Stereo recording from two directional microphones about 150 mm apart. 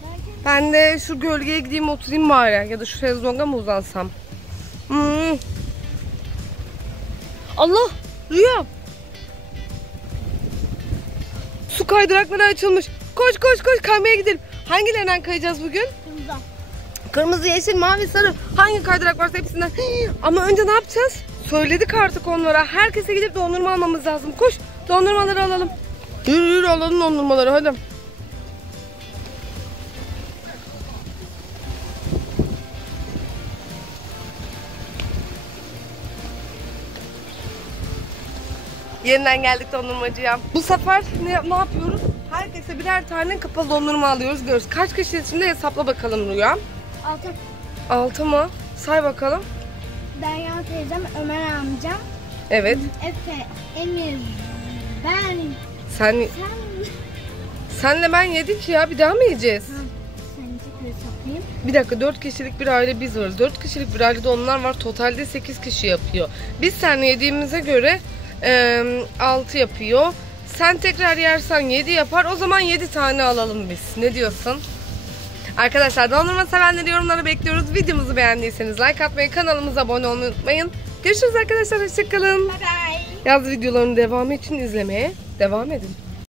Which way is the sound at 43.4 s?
15° left (ahead or behind).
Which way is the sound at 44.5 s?
5° right (ahead or behind).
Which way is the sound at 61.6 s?
5° left (ahead or behind).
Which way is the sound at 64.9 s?
Centre (ahead or behind).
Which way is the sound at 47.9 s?
5° right (ahead or behind).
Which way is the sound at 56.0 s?
Centre (ahead or behind).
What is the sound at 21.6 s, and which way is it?
Speech, 5° left (ahead or behind).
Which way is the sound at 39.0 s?
Centre (ahead or behind).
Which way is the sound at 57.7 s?
Centre (ahead or behind).